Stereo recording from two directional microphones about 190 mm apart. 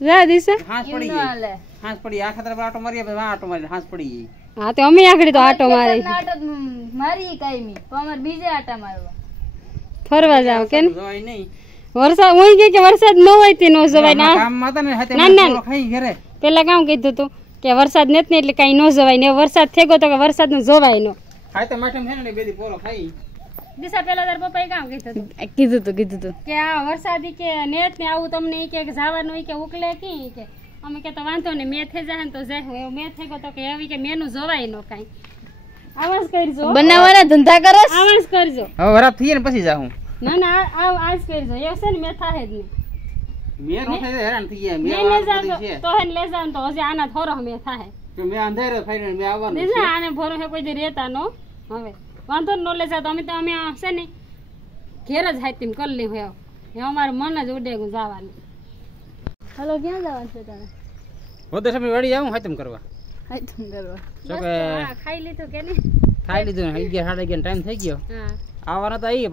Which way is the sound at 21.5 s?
10° right (ahead or behind).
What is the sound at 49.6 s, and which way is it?
A woman's voice, centre (ahead or behind).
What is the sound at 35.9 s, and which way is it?
A woman's voice, 20° left (ahead or behind).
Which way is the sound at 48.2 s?
20° right (ahead or behind).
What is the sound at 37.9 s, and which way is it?
A woman's voice, 35° left (ahead or behind).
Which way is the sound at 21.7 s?
30° right (ahead or behind).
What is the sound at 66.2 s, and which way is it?
A woman's voice, centre (ahead or behind).